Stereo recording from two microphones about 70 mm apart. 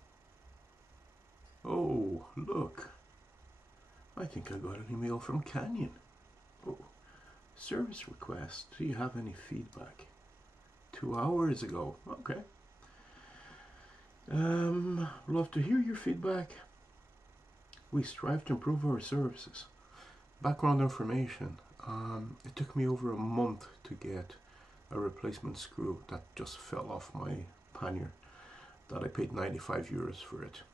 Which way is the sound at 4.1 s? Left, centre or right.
Centre.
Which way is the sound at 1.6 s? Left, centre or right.
Centre.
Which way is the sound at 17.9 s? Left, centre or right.
Centre.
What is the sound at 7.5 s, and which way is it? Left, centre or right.
Speech, centre.